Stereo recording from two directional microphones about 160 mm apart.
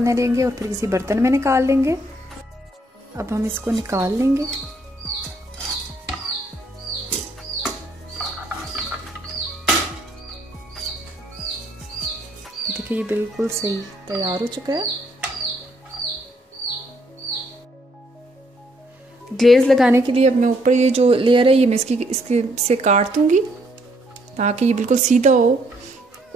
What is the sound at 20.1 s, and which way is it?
Speech, 40° right (ahead or behind).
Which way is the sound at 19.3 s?
Centre (ahead or behind).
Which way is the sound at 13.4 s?
20° right (ahead or behind).